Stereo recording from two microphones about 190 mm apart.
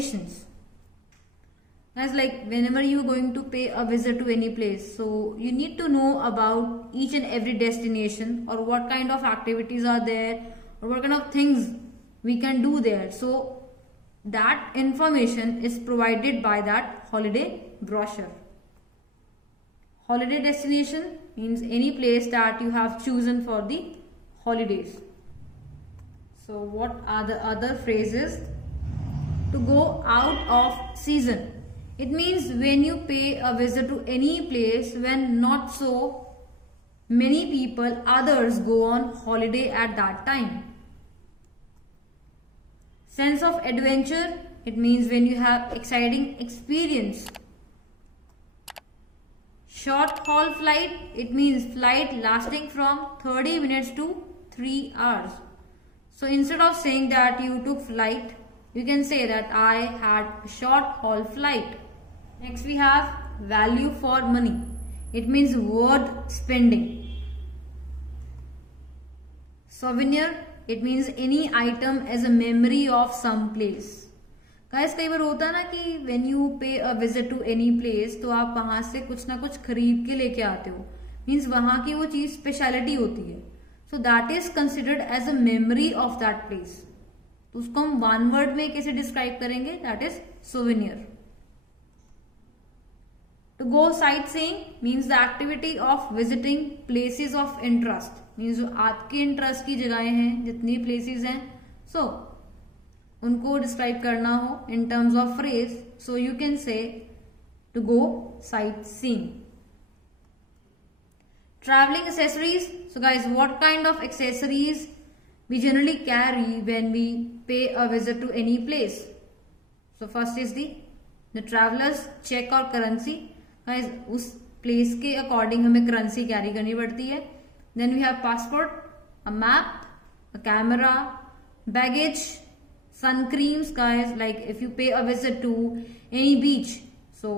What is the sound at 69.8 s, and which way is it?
A woman's voice, 55° left (ahead or behind).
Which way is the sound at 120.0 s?
55° left (ahead or behind).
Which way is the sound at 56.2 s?
60° left (ahead or behind).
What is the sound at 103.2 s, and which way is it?
A woman's voice, 55° left (ahead or behind).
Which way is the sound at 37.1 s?
55° left (ahead or behind).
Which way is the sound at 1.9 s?
60° left (ahead or behind).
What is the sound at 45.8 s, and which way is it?
A woman's voice, 55° left (ahead or behind).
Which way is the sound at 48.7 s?
Centre (ahead or behind).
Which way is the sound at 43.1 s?
60° left (ahead or behind).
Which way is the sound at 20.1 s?
55° left (ahead or behind).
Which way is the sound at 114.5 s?
55° left (ahead or behind).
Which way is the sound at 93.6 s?
60° left (ahead or behind).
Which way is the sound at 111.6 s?
60° left (ahead or behind).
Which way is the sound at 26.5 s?
60° left (ahead or behind).